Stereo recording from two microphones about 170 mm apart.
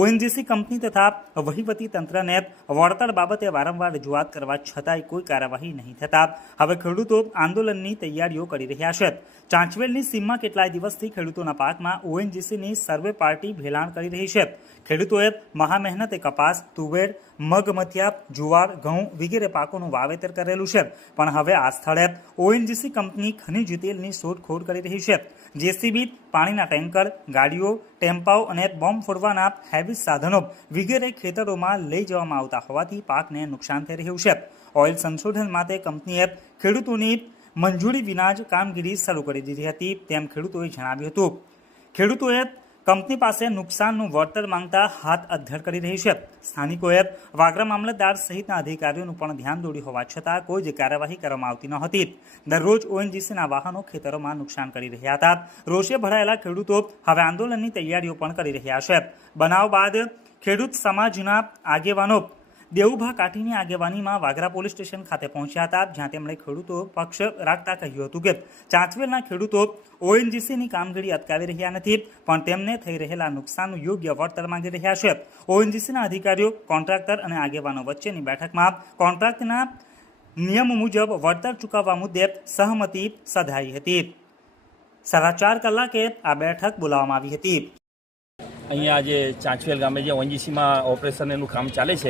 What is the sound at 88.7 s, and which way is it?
Speech, 20° right (ahead or behind).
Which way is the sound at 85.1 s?
15° left (ahead or behind).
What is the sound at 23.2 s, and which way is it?
A man's voice, 15° left (ahead or behind).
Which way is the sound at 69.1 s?
15° left (ahead or behind).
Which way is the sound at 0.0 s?
10° left (ahead or behind).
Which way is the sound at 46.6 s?
10° left (ahead or behind).